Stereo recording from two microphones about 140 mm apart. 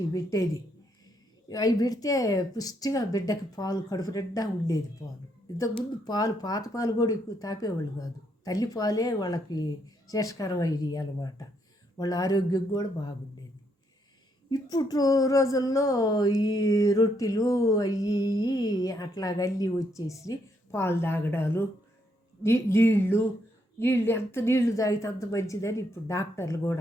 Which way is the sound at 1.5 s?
25° left (ahead or behind).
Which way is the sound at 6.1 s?
25° left (ahead or behind).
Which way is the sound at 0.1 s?
25° left (ahead or behind).